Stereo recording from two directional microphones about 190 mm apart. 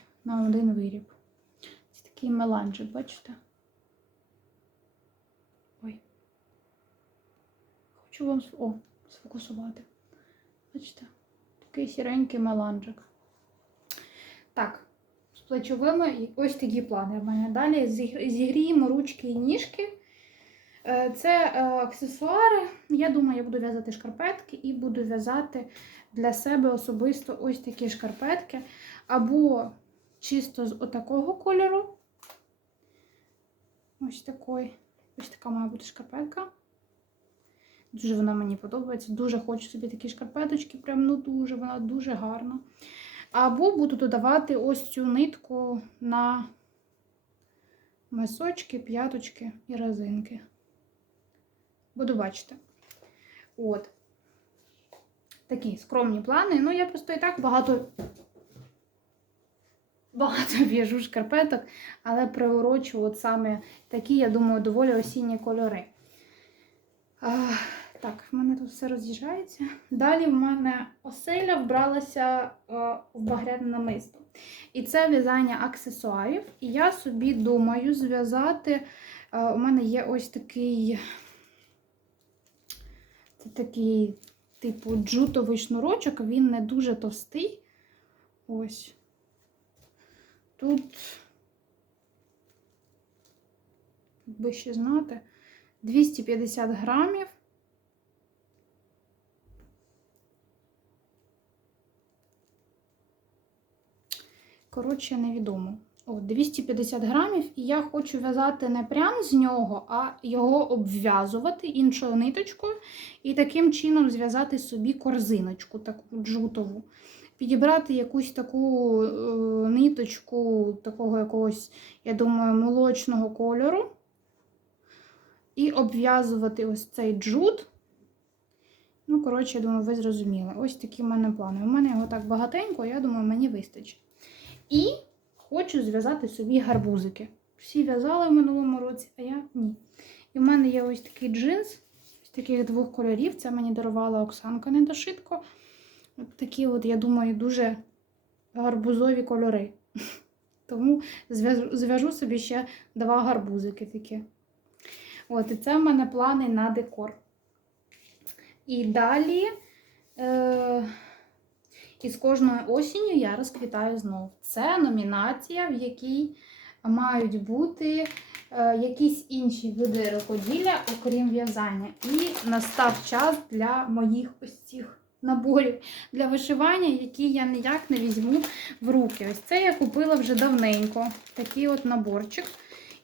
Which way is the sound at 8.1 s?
10° right (ahead or behind).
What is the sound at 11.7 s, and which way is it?
Speech, 15° right (ahead or behind).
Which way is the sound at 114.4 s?
40° right (ahead or behind).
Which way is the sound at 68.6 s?
50° right (ahead or behind).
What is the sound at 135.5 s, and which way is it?
A woman's voice, 60° right (ahead or behind).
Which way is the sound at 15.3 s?
65° right (ahead or behind).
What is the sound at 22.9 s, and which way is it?
Speech, 45° right (ahead or behind).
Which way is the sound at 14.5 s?
55° right (ahead or behind).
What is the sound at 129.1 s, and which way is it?
A woman's voice, 40° right (ahead or behind).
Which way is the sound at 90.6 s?
50° right (ahead or behind).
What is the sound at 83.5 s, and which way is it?
Speech, 35° right (ahead or behind).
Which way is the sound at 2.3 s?
20° right (ahead or behind).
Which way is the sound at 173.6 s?
30° right (ahead or behind).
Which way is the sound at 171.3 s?
20° left (ahead or behind).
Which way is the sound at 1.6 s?
30° right (ahead or behind).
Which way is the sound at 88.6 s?
35° right (ahead or behind).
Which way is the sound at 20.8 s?
40° right (ahead or behind).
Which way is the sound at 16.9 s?
40° right (ahead or behind).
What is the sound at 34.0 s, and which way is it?
Speech, 35° right (ahead or behind).